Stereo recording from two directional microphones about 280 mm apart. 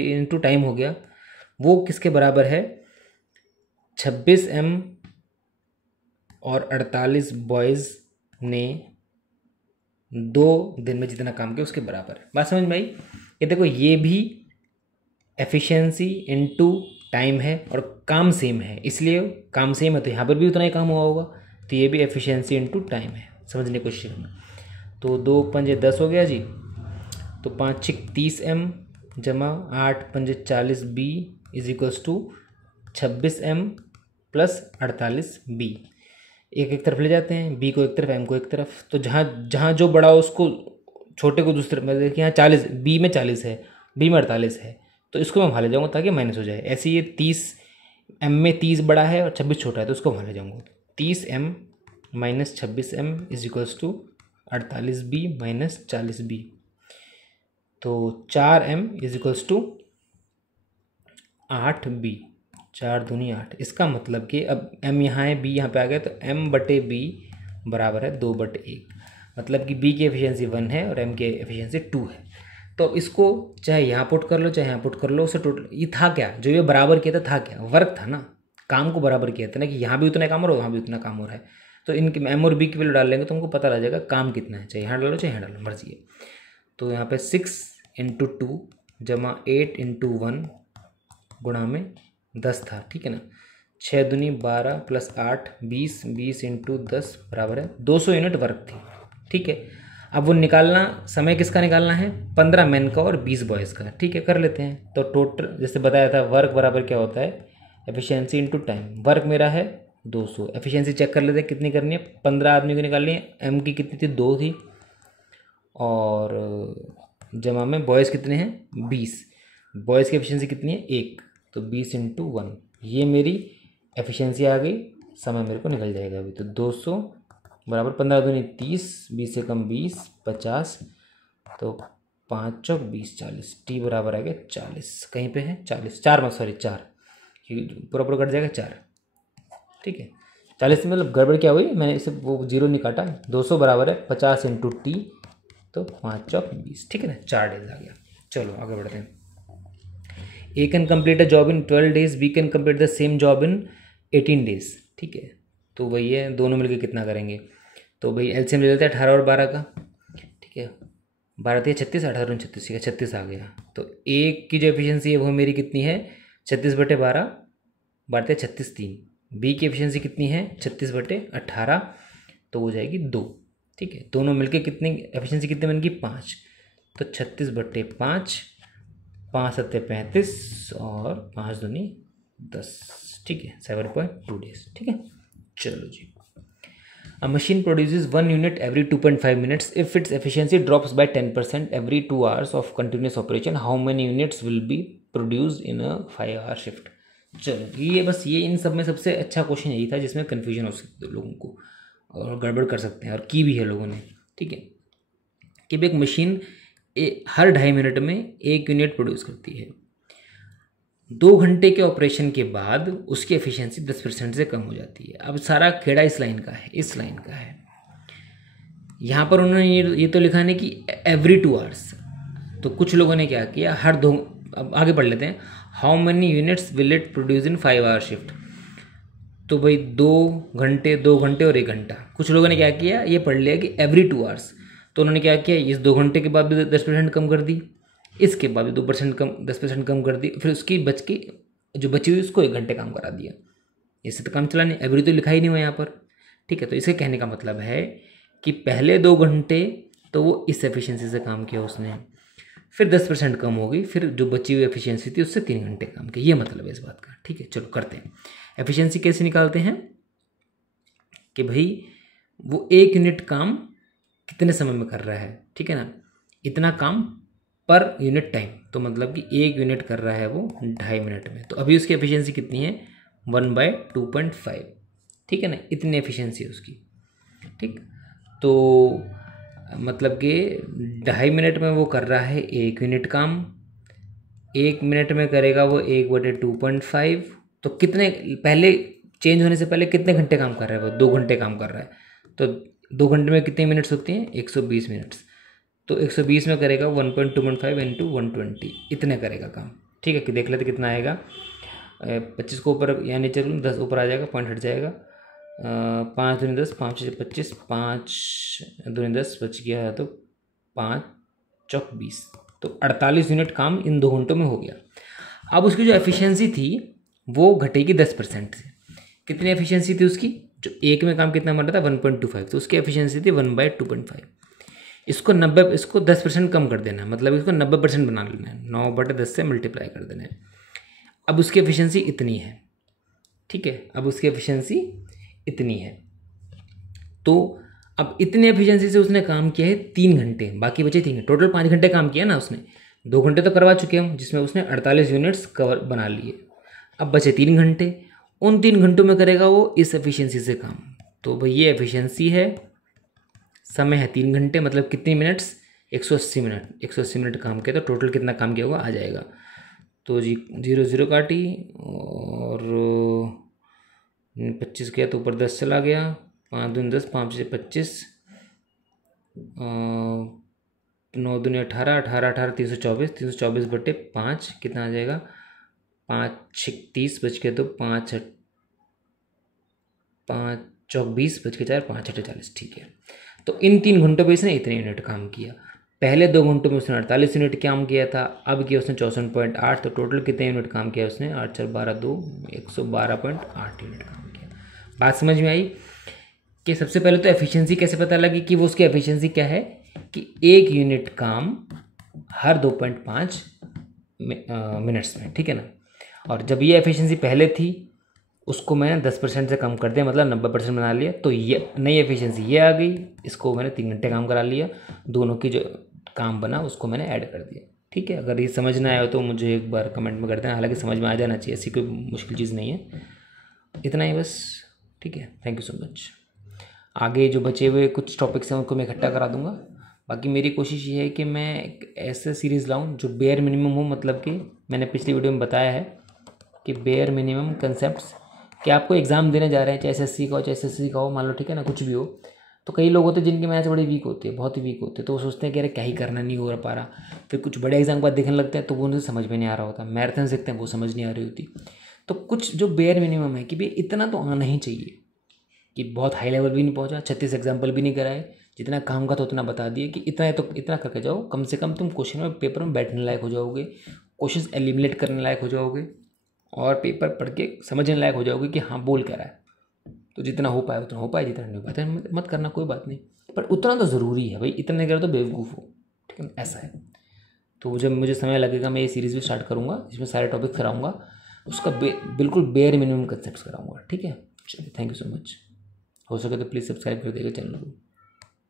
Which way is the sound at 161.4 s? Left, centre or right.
Right.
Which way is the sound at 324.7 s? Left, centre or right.
Right.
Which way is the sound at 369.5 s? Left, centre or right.
Right.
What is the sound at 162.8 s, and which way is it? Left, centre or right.
Speech, right.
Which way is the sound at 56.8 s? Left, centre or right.
Right.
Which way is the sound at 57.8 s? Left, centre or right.
Right.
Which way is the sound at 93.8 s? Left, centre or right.
Right.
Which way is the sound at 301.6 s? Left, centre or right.
Right.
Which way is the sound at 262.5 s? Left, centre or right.
Right.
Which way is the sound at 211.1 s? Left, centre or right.
Right.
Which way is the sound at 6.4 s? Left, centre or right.
Right.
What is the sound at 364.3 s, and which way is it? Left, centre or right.
Speech, right.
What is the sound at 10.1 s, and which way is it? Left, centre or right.
Speech, right.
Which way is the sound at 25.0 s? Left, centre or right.
Right.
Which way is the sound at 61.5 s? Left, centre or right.
Right.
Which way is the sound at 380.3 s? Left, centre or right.
Right.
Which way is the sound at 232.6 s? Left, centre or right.
Right.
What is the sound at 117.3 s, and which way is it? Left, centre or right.
Speech, right.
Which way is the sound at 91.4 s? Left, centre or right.
Right.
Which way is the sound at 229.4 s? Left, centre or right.
Right.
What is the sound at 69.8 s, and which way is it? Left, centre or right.
Speech, right.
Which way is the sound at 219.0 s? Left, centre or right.
Right.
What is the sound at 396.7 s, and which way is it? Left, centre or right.
Speech, right.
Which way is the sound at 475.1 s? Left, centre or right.
Centre.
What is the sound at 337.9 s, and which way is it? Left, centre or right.
A man's voice, right.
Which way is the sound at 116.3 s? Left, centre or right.
Right.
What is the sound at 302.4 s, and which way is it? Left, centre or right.
Speech, right.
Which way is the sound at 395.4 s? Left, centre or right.
Right.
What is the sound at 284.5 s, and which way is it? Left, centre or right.
A man's voice, right.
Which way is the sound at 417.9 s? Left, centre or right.
Right.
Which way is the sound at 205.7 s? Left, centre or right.
Right.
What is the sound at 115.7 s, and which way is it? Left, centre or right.
Speech, right.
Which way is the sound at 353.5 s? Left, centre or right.
Right.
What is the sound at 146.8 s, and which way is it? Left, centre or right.
Speech, right.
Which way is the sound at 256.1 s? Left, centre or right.
Right.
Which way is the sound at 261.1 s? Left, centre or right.
Right.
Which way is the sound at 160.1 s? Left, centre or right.
Right.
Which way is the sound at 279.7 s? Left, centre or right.
Right.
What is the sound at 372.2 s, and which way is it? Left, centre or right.
Speech, right.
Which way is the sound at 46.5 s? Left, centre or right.
Right.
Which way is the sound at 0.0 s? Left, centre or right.
Right.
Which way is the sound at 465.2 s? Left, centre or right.
Right.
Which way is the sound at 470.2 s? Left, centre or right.
Right.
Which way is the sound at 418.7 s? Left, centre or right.
Right.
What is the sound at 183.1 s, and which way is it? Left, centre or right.
Speech, right.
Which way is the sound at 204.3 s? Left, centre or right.
Right.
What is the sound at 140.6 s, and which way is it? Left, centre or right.
Speech, centre.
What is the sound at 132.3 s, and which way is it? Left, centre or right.
Speech, centre.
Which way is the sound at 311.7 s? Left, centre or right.
Right.